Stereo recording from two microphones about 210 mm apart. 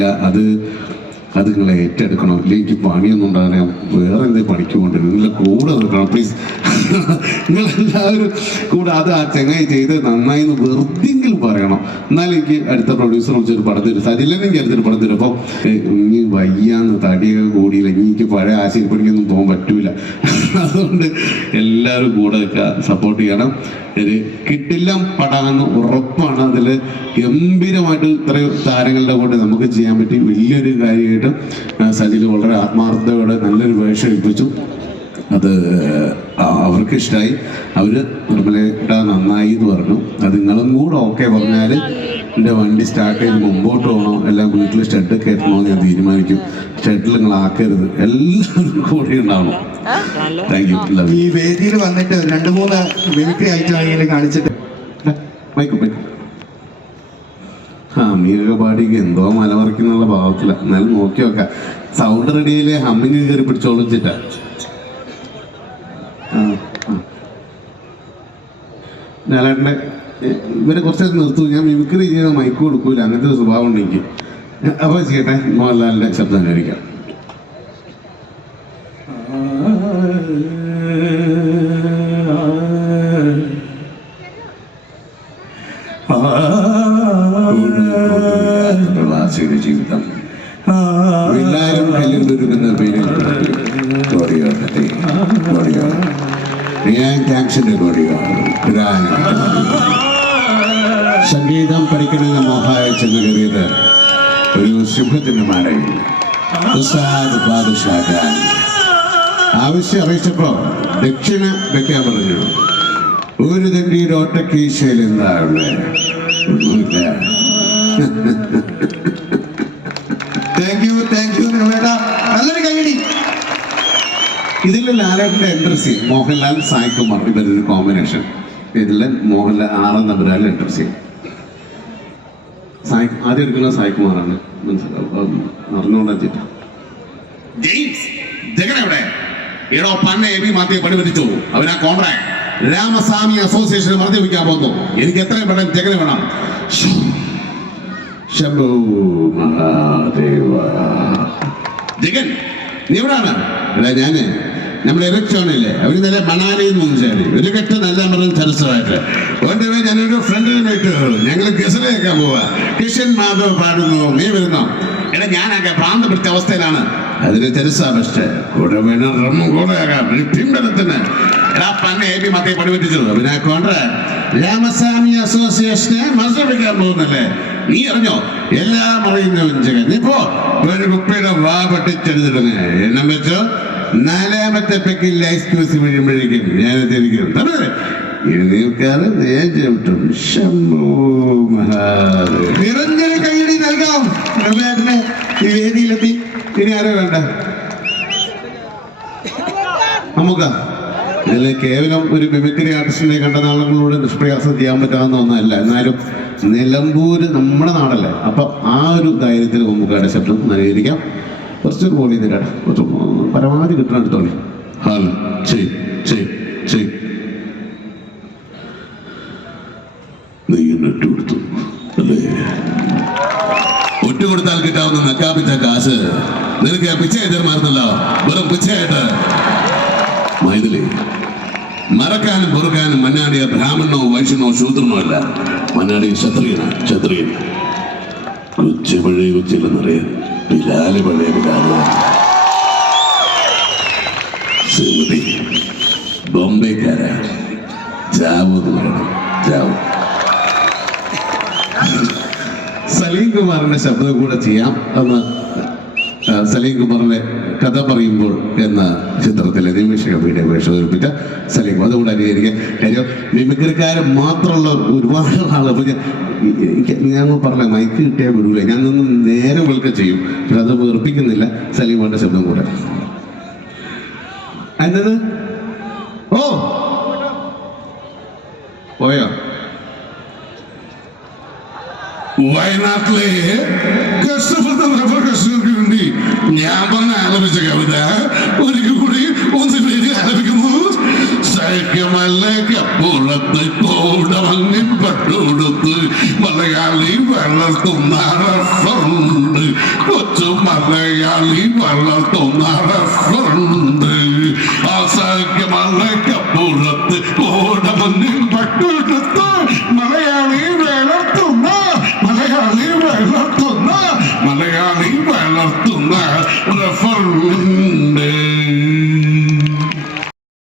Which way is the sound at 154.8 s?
55° right (ahead or behind).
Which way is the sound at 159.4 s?
55° right (ahead or behind).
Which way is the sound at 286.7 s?
55° right (ahead or behind).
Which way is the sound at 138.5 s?
55° right (ahead or behind).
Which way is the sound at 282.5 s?
55° right (ahead or behind).